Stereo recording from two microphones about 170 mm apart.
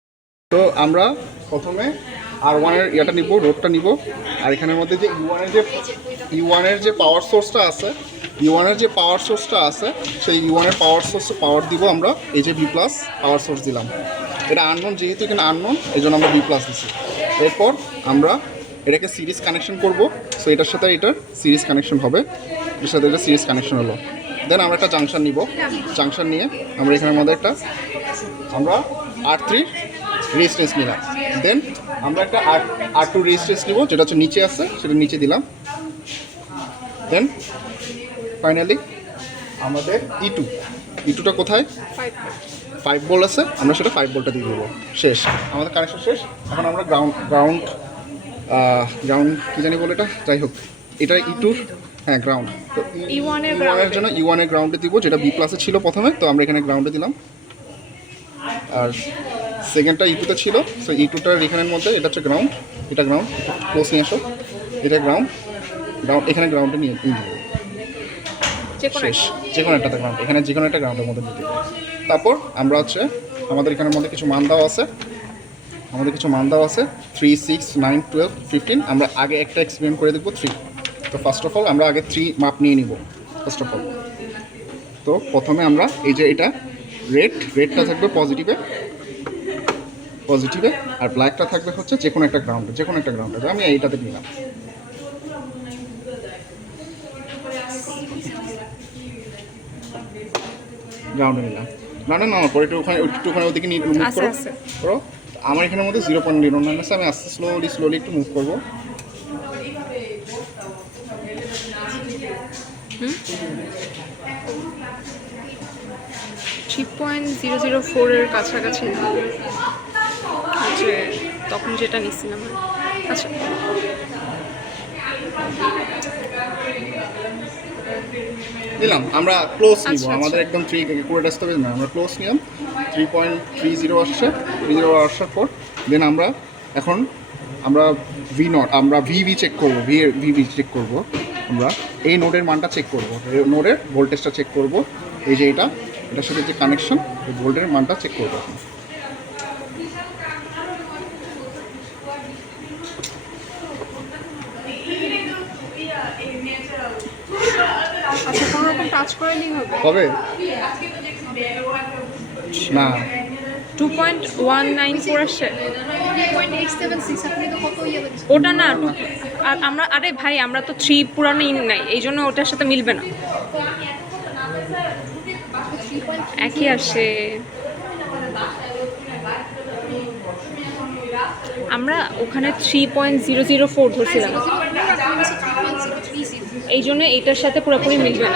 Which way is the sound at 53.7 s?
50° right (ahead or behind).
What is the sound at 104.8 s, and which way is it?
A man's voice, 50° right (ahead or behind).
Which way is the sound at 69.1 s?
50° right (ahead or behind).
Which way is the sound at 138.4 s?
65° right (ahead or behind).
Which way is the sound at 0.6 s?
90° right.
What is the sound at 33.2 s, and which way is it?
Speech, 50° right (ahead or behind).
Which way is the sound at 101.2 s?
65° right (ahead or behind).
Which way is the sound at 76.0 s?
45° right (ahead or behind).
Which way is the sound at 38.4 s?
50° right (ahead or behind).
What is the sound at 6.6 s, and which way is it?
A man's voice, 65° right (ahead or behind).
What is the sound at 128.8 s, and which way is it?
A man's voice, 60° right (ahead or behind).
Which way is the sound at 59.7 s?
50° right (ahead or behind).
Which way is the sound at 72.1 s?
50° right (ahead or behind).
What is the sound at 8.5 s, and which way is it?
Speech, 45° right (ahead or behind).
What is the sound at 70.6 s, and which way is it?
A man's voice, 35° right (ahead or behind).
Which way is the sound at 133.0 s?
60° right (ahead or behind).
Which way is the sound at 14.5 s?
45° right (ahead or behind).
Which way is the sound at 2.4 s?
70° right (ahead or behind).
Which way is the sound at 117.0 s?
5° left (ahead or behind).